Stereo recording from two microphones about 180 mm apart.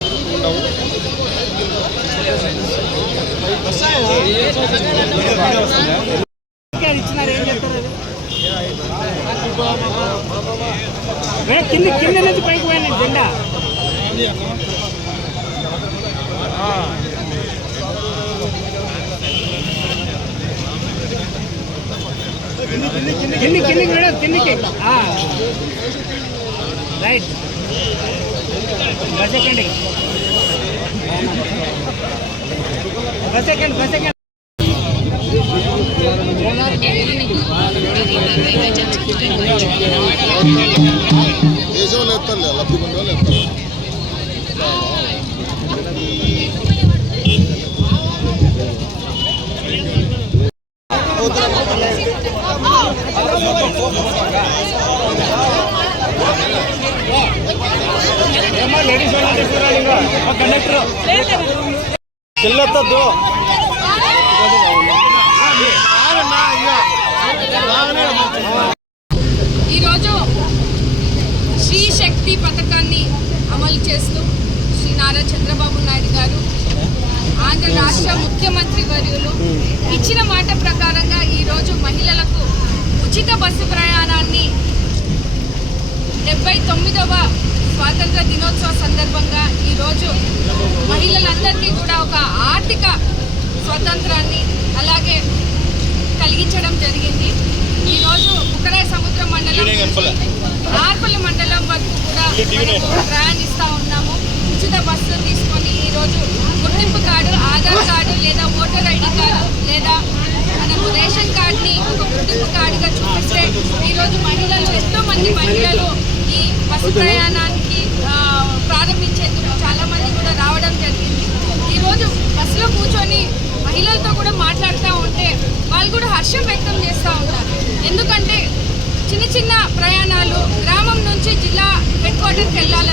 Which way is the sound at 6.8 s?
35° left (ahead or behind).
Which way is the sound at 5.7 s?
70° left (ahead or behind).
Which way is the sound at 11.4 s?
35° left (ahead or behind).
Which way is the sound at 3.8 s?
35° left (ahead or behind).